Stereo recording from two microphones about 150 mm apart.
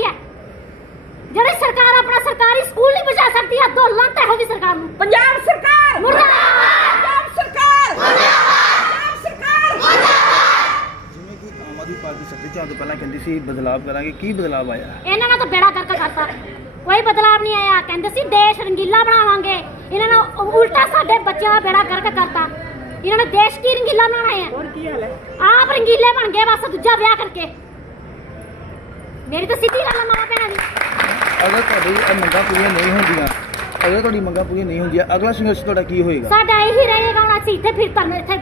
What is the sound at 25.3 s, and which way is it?
A woman's voice, 15° left (ahead or behind).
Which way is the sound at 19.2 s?
15° left (ahead or behind).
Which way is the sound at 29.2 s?
15° left (ahead or behind).